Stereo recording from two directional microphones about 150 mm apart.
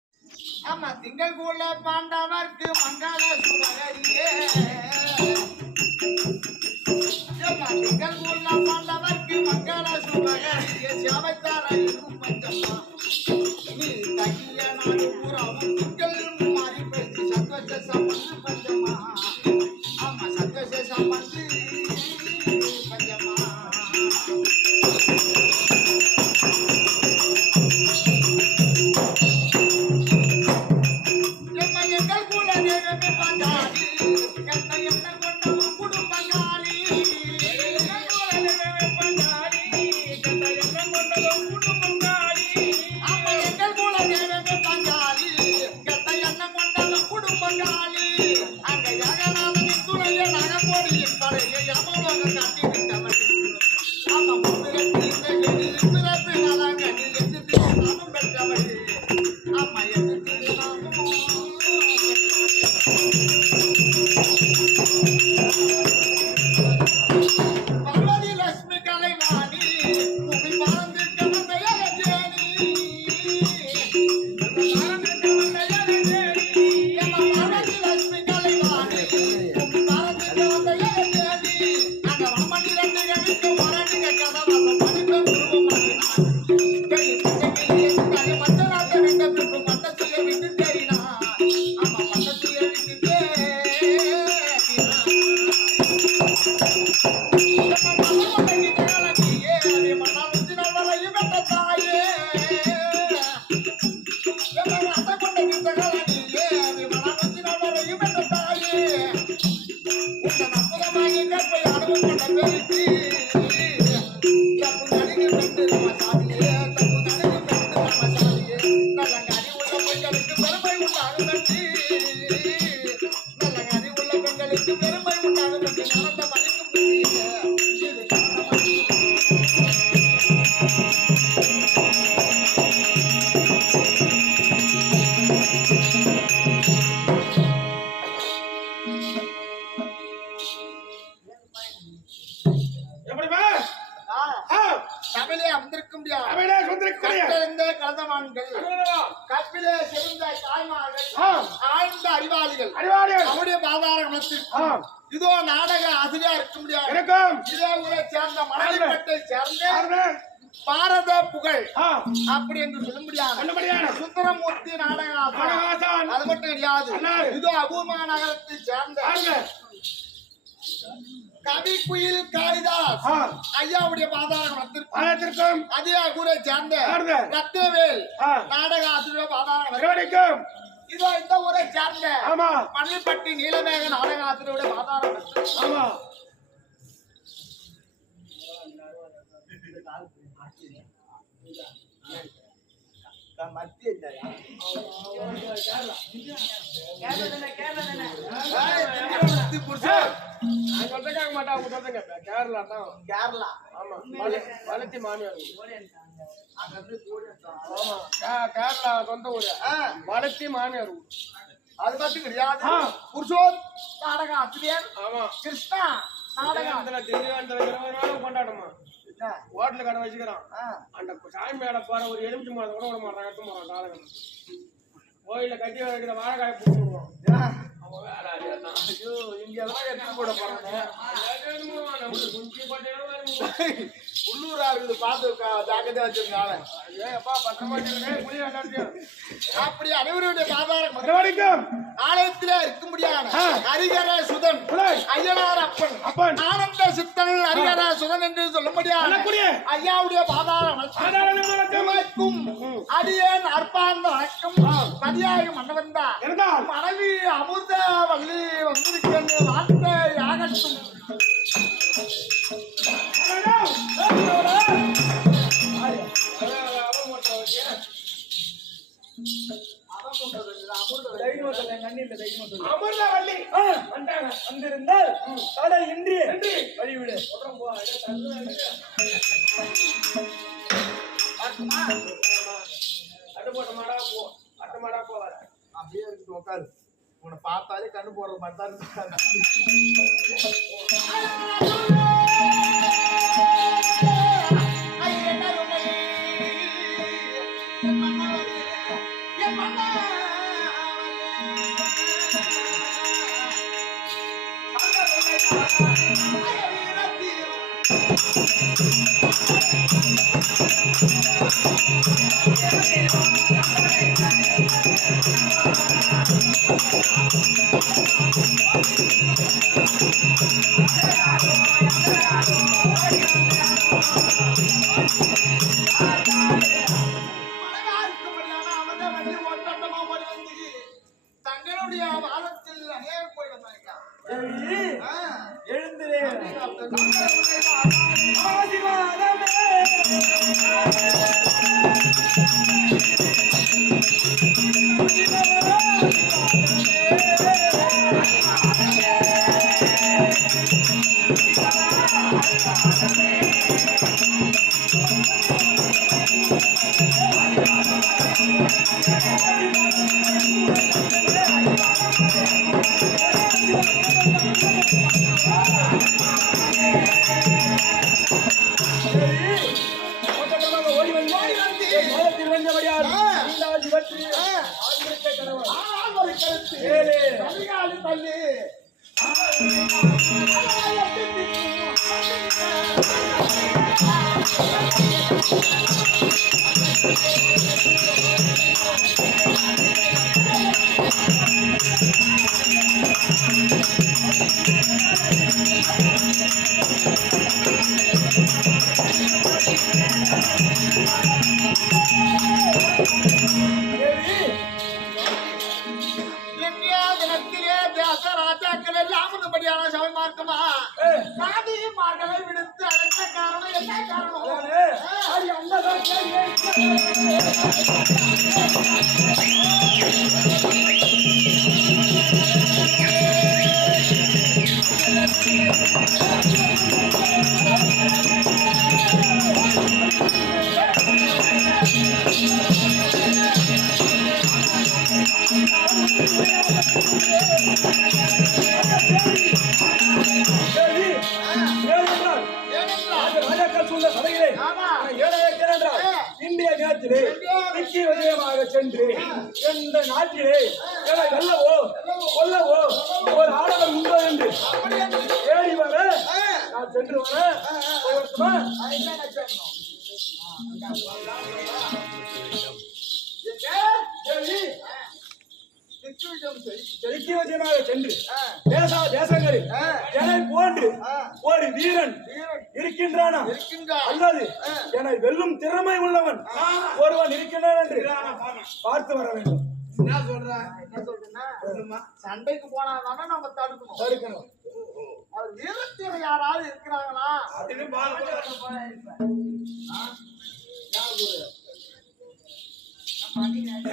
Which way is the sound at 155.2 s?
40° right (ahead or behind).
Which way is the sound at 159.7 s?
20° right (ahead or behind).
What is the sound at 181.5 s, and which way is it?
Speech, 5° right (ahead or behind).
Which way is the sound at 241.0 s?
10° left (ahead or behind).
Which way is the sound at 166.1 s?
Centre (ahead or behind).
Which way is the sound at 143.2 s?
30° right (ahead or behind).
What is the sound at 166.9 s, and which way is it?
Speech, 25° right (ahead or behind).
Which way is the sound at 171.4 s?
25° right (ahead or behind).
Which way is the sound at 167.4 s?
Centre (ahead or behind).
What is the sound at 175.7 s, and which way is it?
Speech, 30° right (ahead or behind).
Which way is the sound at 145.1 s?
5° right (ahead or behind).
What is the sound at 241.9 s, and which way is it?
A man's voice, 10° right (ahead or behind).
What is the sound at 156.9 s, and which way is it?
A man's voice, centre (ahead or behind).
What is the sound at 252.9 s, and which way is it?
Speech, 5° right (ahead or behind).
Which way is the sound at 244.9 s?
Centre (ahead or behind).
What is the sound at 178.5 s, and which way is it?
Speech, 25° right (ahead or behind).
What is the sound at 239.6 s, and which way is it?
A man's voice, 15° right (ahead or behind).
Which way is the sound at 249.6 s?
Centre (ahead or behind).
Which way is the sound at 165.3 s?
30° right (ahead or behind).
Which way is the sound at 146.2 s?
40° right (ahead or behind).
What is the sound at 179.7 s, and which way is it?
Speech, centre (ahead or behind).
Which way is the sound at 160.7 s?
Centre (ahead or behind).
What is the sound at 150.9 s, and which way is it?
A man's voice, 25° right (ahead or behind).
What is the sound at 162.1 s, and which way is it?
A man's voice, centre (ahead or behind).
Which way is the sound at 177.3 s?
25° right (ahead or behind).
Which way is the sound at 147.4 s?
5° right (ahead or behind).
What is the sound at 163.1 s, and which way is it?
A man's voice, 30° right (ahead or behind).